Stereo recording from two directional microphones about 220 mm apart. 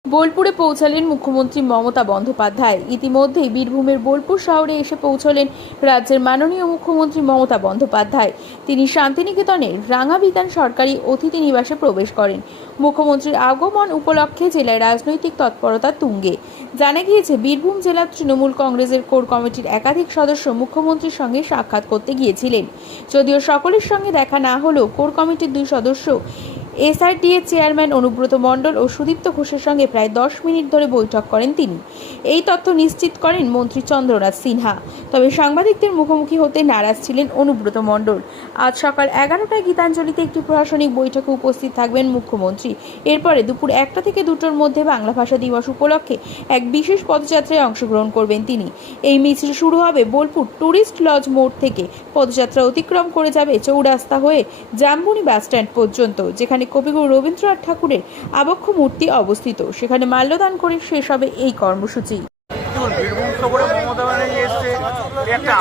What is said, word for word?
বোলপুরে পৌঁছালেন মুখ্যমন্ত্রী মমতা বন্দ্যোপাধ্যায়। ইতিমধ্যেই বীরভূমের বোলপুর শহরে এসে পৌঁছলেন রাজ্যের মাননীয় মুখ্যমন্ত্রী মমতা বন্দ্যোপাধ্যায়। তিনি শান্তিনিকেতনের রাঙাবিতান সরকারি অতিথি নিবাসে প্রবেশ করেন। মুখ্যমন্ত্রীর আগমন উপলক্ষে জেলায় রাজনৈতিক তৎপরতা তুঙ্গে। জানা গিয়েছে, বীরভূম জেলার তৃণমূল কংগ্রেসের কোর কমিটির একাধিক সদস্য মুখ্যমন্ত্রীর সঙ্গে সাক্ষাৎ করতে গিয়েছিলেন। যদিও সকলের সঙ্গে দেখা না হলেও কোর কমিটির দুই সদস্য এসআরডিএ চেয়ারম্যান অনুব্রত মণ্ডল ও সুদীপ্ত ঘোষের সঙ্গে প্রায় দশ মিনিট ধরে বৈঠক করেন তিনি। এই তথ্য নিশ্চিত করেন মন্ত্রী চন্দ্রনাথ সিনহা। তবে সাংবাদিকদের মুখোমুখি হতে নারাজ ছিলেন অনুব্রত মণ্ডল। আজ সকাল এগারোটায় গীতাঞ্জলিতে একটি প্রশাসনিক বৈঠকে উপস্থিত থাকবেন মুখ্যমন্ত্রী। এরপরে দুপুর একটা থেকে দুটোর মধ্যে বাংলা ভাষা দিবস উপলক্ষে এক বিশেষ পদযাত্রায় অংশগ্রহণ করবেন তিনি। এই মিছিল শুরু হবে বোলপুর টুরিস্ট লজ মোড় থেকে। পদযাত্রা অতিক্রম করে যাবে চৌরাস্তা হয়ে জামবনি বাসস্ট্যান্ড পর্যন্ত, যেখানে কবিগুরু রবীন্দ্রনাথ ঠাকুরের আবক্ষ মূর্তি অবস্থিত। সেখানে মাল্যদান করে শেষ হবে এই কর্মসূচি।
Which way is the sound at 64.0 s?
5° left (ahead or behind).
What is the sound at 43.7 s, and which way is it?
A woman's voice, 25° left (ahead or behind).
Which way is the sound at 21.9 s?
25° left (ahead or behind).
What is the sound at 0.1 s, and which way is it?
A woman's voice, 20° left (ahead or behind).